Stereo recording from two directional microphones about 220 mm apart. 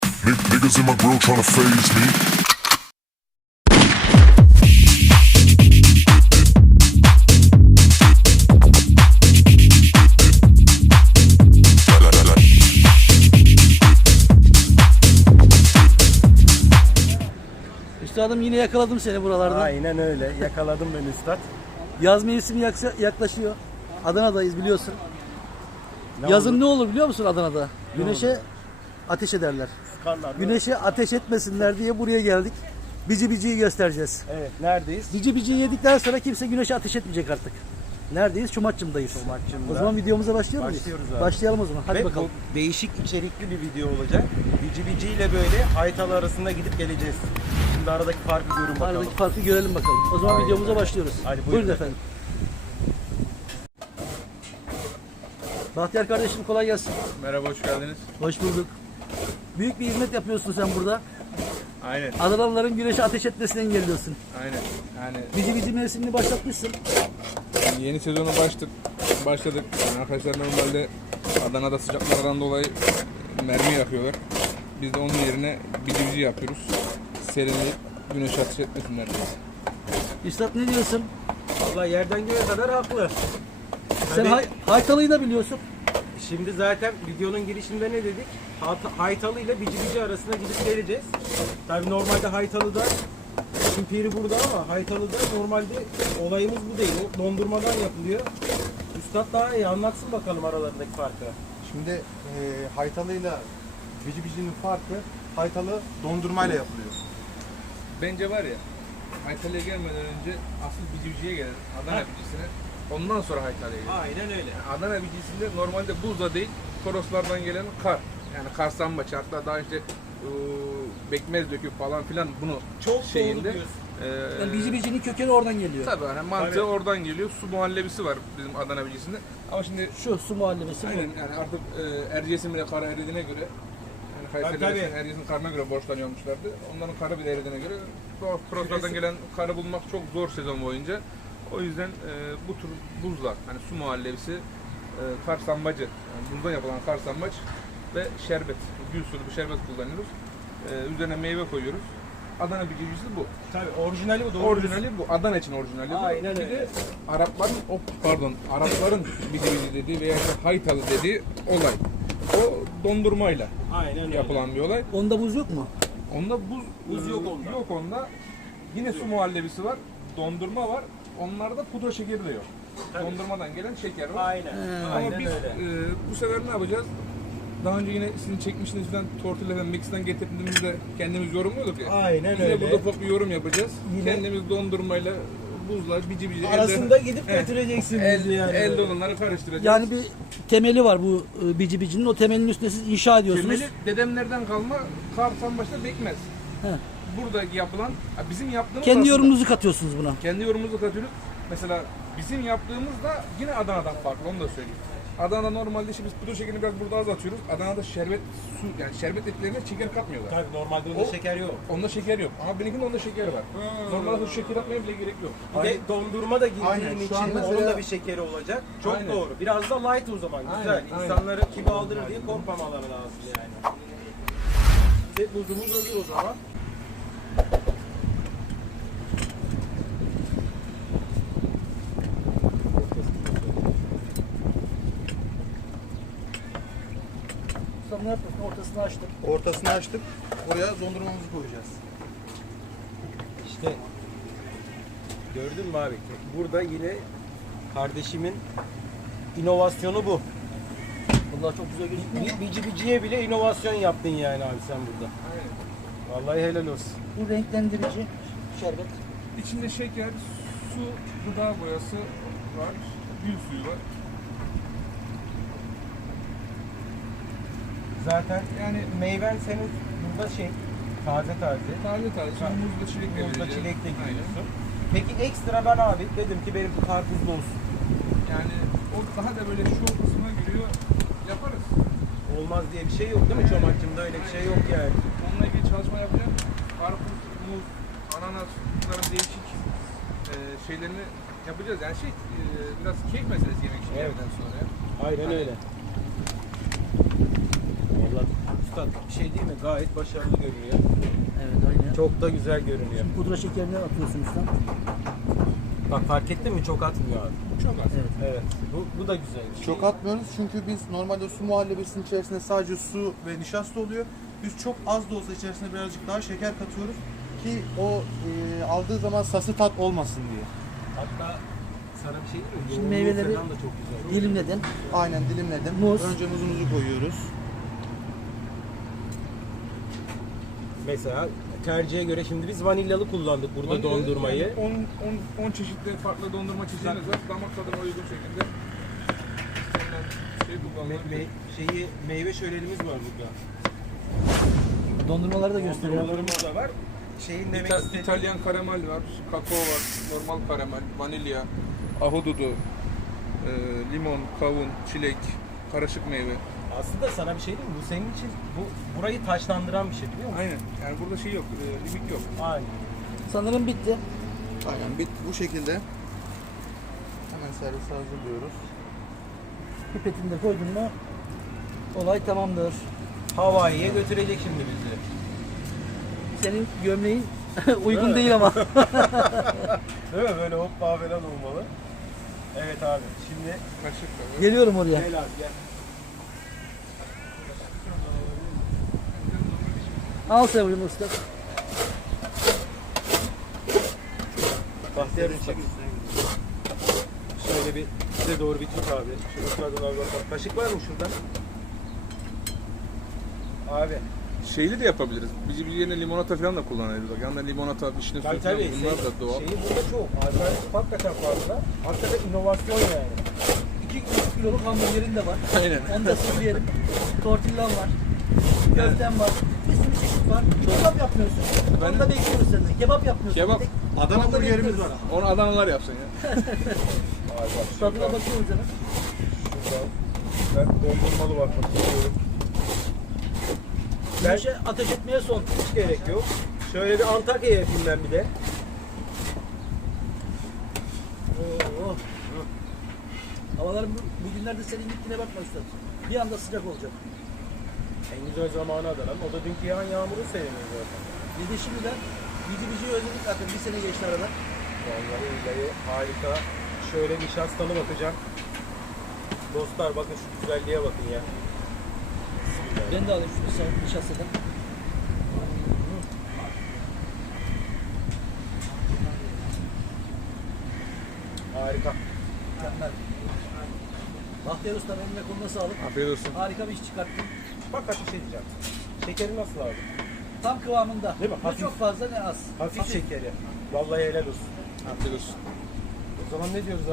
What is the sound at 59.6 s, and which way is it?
Speech, 10° left (ahead or behind).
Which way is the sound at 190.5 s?
25° left (ahead or behind).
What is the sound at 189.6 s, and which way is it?
Speech, 15° left (ahead or behind).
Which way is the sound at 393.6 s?
35° right (ahead or behind).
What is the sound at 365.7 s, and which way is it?
Speech, 45° right (ahead or behind).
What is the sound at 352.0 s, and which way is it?
Speech, 40° left (ahead or behind).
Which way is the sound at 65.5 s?
10° left (ahead or behind).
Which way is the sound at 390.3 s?
5° left (ahead or behind).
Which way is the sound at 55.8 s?
10° left (ahead or behind).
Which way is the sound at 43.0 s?
20° right (ahead or behind).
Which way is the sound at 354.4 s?
45° left (ahead or behind).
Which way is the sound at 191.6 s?
40° left (ahead or behind).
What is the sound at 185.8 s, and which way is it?
Speech, 35° left (ahead or behind).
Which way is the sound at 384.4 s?
15° left (ahead or behind).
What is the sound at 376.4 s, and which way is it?
Speech, centre (ahead or behind).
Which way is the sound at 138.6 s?
5° left (ahead or behind).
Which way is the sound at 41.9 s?
5° right (ahead or behind).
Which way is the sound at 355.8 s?
45° left (ahead or behind).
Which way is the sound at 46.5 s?
Centre (ahead or behind).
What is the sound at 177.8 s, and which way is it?
Speech, 30° left (ahead or behind).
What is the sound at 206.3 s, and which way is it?
Speech, 40° left (ahead or behind).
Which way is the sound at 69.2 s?
35° left (ahead or behind).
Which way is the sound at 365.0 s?
30° right (ahead or behind).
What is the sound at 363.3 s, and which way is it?
Speech, 20° left (ahead or behind).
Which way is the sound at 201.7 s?
10° left (ahead or behind).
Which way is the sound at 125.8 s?
Centre (ahead or behind).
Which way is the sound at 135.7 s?
35° left (ahead or behind).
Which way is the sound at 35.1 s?
20° left (ahead or behind).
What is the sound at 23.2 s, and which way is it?
Speech, 15° left (ahead or behind).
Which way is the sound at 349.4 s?
Centre (ahead or behind).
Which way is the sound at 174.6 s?
Centre (ahead or behind).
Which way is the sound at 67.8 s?
30° left (ahead or behind).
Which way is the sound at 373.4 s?
5° left (ahead or behind).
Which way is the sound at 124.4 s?
45° left (ahead or behind).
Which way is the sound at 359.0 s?
Centre (ahead or behind).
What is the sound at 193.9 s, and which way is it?
Speech, 5° left (ahead or behind).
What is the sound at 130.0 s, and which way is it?
Speech, 10° left (ahead or behind).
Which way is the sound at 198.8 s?
30° left (ahead or behind).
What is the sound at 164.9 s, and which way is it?
Speech, 15° right (ahead or behind).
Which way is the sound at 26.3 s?
20° left (ahead or behind).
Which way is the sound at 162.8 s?
35° left (ahead or behind).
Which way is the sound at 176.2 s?
30° left (ahead or behind).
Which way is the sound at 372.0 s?
Centre (ahead or behind).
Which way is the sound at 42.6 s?
40° right (ahead or behind).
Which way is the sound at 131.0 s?
20° left (ahead or behind).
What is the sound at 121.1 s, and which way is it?
Speech, 10° right (ahead or behind).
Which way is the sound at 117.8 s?
5° right (ahead or behind).